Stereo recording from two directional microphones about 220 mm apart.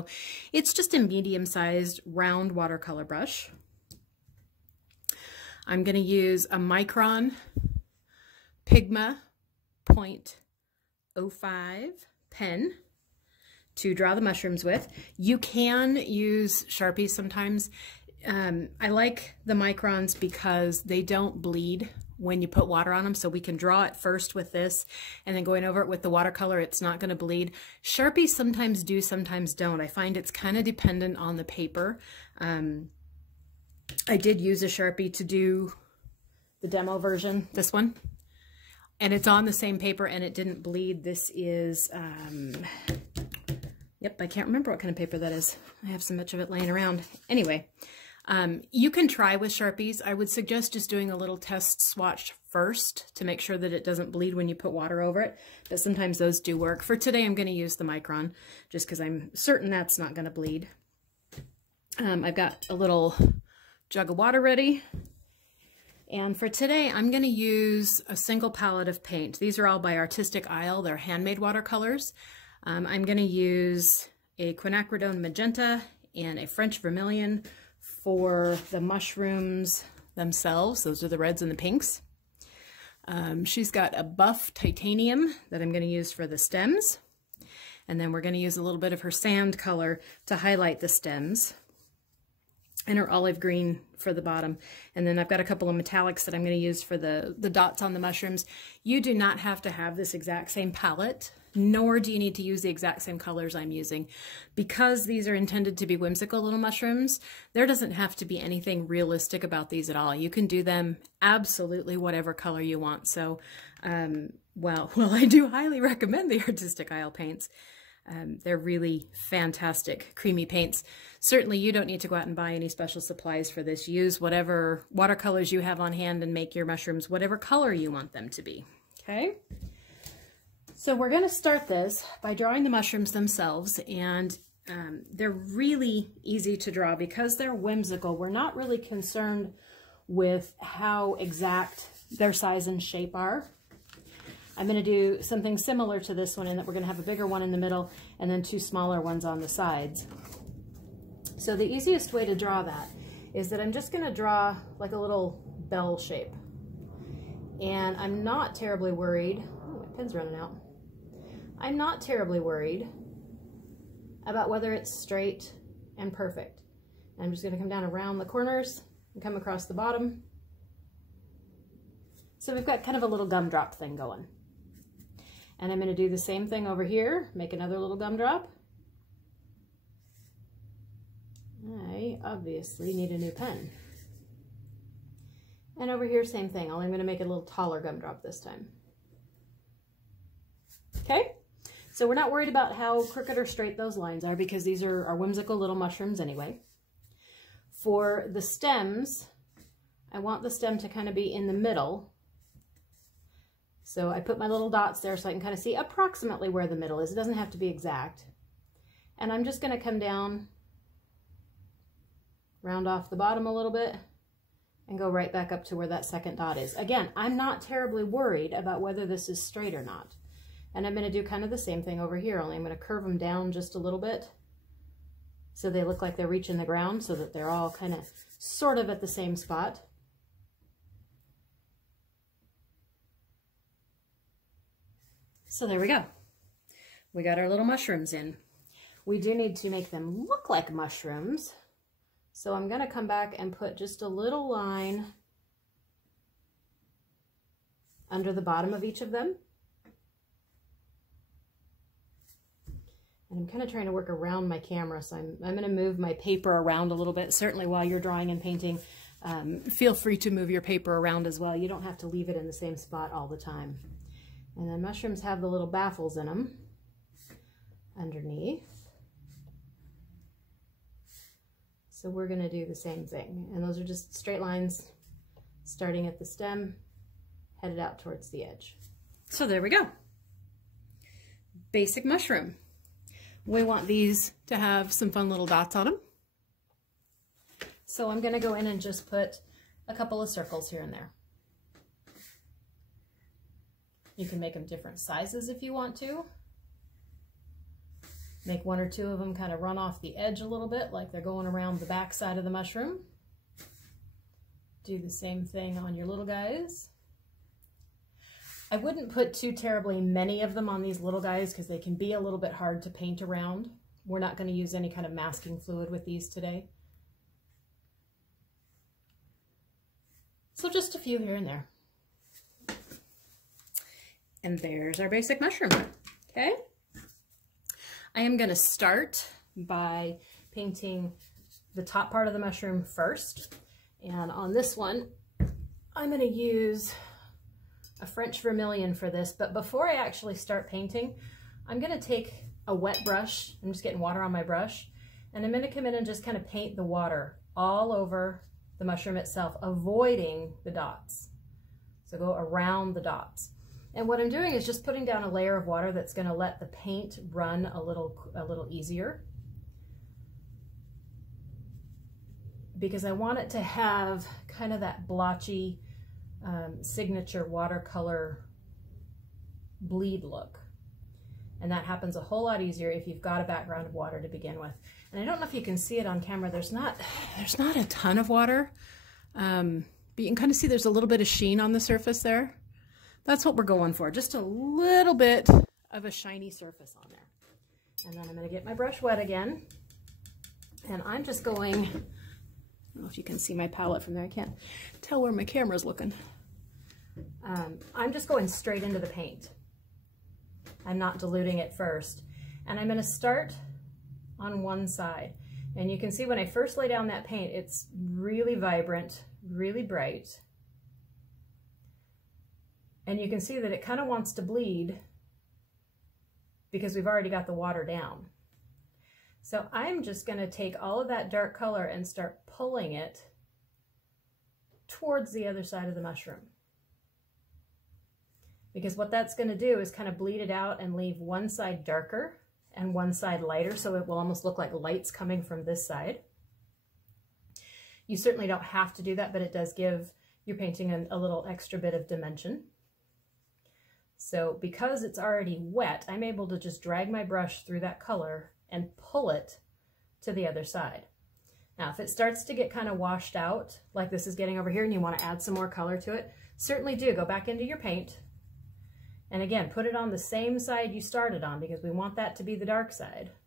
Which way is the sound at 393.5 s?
30° left (ahead or behind).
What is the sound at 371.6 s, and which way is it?
A woman's voice, 15° left (ahead or behind).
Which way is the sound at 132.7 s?
45° left (ahead or behind).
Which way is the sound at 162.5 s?
15° left (ahead or behind).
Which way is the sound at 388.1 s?
15° left (ahead or behind).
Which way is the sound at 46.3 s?
45° left (ahead or behind).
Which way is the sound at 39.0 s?
50° left (ahead or behind).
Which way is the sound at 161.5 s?
15° left (ahead or behind).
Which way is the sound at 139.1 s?
15° left (ahead or behind).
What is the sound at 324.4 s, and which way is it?
Speech, 50° left (ahead or behind).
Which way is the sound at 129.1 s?
30° left (ahead or behind).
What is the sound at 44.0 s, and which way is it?
Speech, 50° left (ahead or behind).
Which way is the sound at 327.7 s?
45° left (ahead or behind).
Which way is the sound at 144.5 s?
20° left (ahead or behind).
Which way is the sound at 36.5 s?
20° left (ahead or behind).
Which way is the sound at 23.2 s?
50° left (ahead or behind).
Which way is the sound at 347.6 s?
15° left (ahead or behind).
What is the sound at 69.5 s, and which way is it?
Speech, 50° left (ahead or behind).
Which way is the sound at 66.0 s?
30° left (ahead or behind).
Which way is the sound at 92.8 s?
45° left (ahead or behind).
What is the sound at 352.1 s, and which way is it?
A woman's voice, 15° left (ahead or behind).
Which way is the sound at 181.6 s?
15° left (ahead or behind).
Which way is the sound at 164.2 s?
15° left (ahead or behind).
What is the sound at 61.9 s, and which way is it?
Speech, 40° left (ahead or behind).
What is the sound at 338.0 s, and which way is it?
A woman's voice, 15° left (ahead or behind).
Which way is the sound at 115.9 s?
50° left (ahead or behind).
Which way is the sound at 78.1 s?
30° left (ahead or behind).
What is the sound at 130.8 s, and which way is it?
A woman's voice, 20° left (ahead or behind).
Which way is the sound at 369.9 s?
15° left (ahead or behind).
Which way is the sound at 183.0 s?
Centre (ahead or behind).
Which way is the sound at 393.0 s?
50° left (ahead or behind).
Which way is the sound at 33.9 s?
45° left (ahead or behind).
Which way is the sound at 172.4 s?
20° left (ahead or behind).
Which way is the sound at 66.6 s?
50° left (ahead or behind).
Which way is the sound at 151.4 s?
15° left (ahead or behind).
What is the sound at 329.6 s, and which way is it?
Speech, 25° left (ahead or behind).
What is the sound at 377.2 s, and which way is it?
A woman's voice, 35° left (ahead or behind).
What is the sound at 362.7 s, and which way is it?
A woman's voice, 15° left (ahead or behind).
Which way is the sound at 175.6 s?
20° left (ahead or behind).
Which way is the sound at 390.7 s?
15° left (ahead or behind).